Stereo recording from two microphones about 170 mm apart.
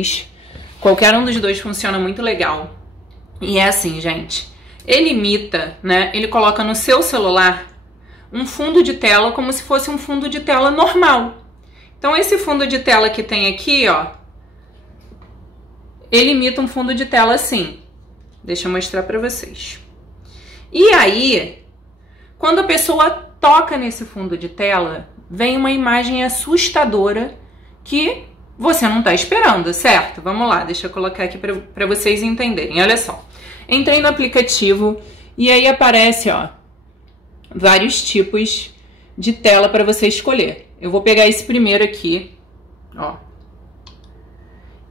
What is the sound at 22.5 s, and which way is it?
Speech, 5° left (ahead or behind).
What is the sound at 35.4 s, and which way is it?
Speech, 35° left (ahead or behind).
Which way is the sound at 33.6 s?
20° left (ahead or behind).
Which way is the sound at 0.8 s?
20° left (ahead or behind).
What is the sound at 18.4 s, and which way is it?
Speech, centre (ahead or behind).